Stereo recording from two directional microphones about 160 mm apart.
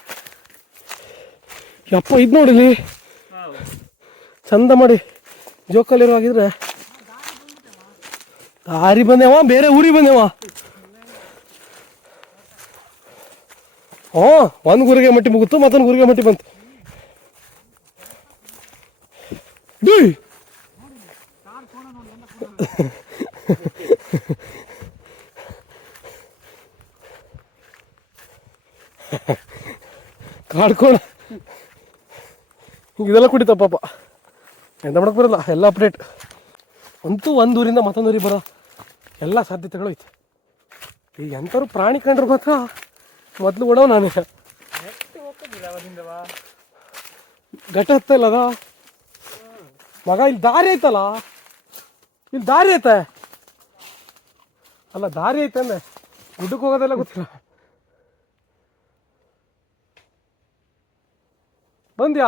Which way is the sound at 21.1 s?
20° left (ahead or behind).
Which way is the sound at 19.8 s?
60° left (ahead or behind).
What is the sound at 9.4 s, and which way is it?
A man's voice, 45° left (ahead or behind).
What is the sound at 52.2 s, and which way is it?
Speech, 20° left (ahead or behind).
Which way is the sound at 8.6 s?
20° left (ahead or behind).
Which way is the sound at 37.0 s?
20° left (ahead or behind).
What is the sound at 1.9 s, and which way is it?
Speech, 40° left (ahead or behind).